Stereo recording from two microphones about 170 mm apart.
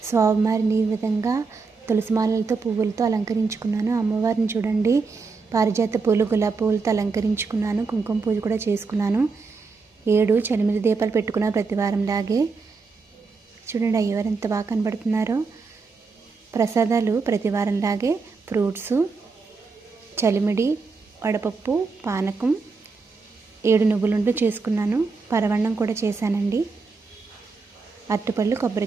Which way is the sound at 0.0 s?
15° right (ahead or behind).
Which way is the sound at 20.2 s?
15° right (ahead or behind).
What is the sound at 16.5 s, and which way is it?
A woman's voice, 15° right (ahead or behind).